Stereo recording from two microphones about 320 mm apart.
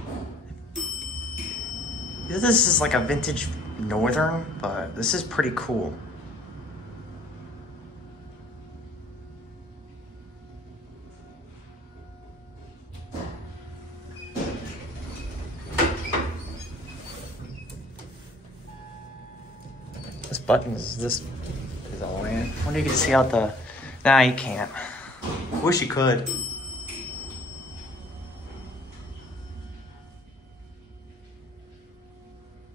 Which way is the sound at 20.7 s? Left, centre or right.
Centre.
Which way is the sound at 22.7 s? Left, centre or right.
Centre.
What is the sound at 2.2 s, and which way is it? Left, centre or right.
Speech, centre.